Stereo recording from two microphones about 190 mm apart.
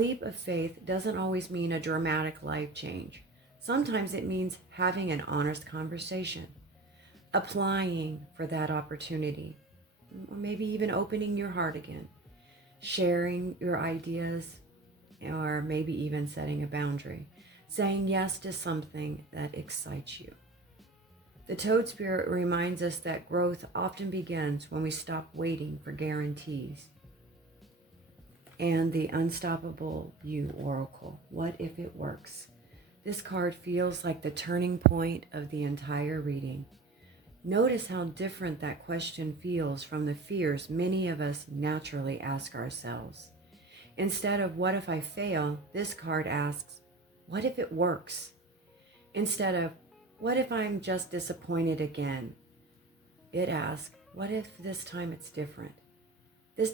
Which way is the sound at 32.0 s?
50° right (ahead or behind).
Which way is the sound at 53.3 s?
65° right (ahead or behind).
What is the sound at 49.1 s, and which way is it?
Speech, 65° right (ahead or behind).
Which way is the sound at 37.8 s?
65° right (ahead or behind).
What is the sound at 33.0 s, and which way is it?
Speech, 65° right (ahead or behind).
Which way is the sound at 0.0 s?
65° right (ahead or behind).